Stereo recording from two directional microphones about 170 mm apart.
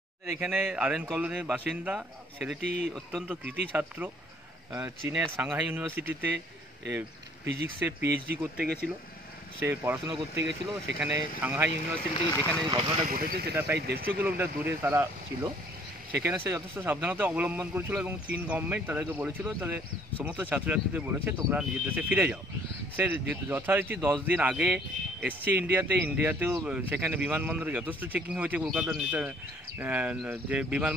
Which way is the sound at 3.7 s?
10° right (ahead or behind).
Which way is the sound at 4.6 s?
20° right (ahead or behind).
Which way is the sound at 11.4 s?
10° right (ahead or behind).